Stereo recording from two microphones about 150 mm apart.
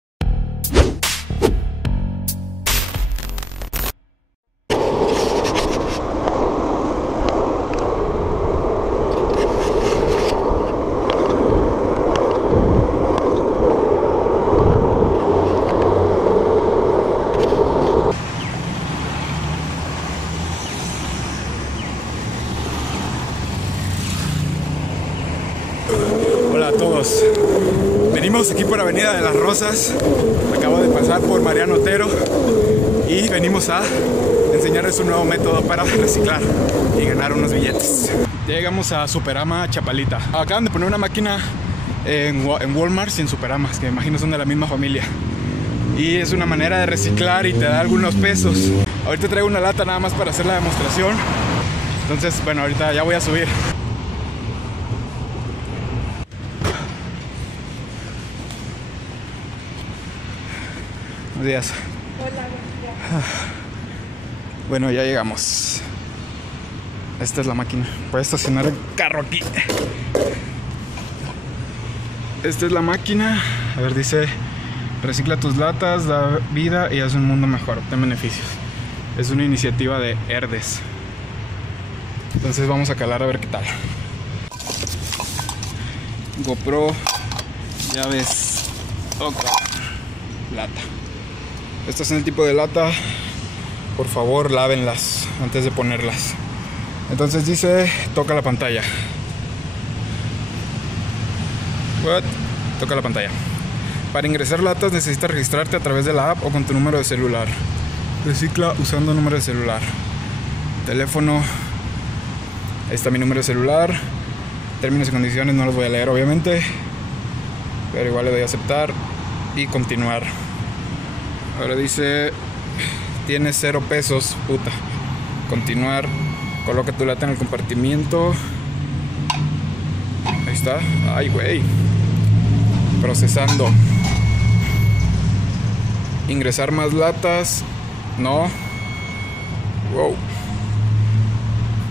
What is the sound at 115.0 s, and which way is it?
Speech, 10° left (ahead or behind).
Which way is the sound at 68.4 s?
15° right (ahead or behind).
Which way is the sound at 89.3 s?
25° right (ahead or behind).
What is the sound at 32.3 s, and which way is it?
Speech, 30° left (ahead or behind).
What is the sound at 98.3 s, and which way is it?
Speech, 5° left (ahead or behind).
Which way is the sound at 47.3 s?
10° left (ahead or behind).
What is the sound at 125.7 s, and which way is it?
Speech, 5° left (ahead or behind).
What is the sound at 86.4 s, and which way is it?
Speech, 20° left (ahead or behind).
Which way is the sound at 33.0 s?
15° left (ahead or behind).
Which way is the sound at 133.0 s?
10° left (ahead or behind).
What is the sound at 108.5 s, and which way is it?
Speech, 10° left (ahead or behind).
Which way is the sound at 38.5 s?
10° left (ahead or behind).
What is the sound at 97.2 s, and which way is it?
Speech, 20° right (ahead or behind).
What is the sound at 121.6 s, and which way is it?
Speech, 10° left (ahead or behind).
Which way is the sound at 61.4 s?
30° right (ahead or behind).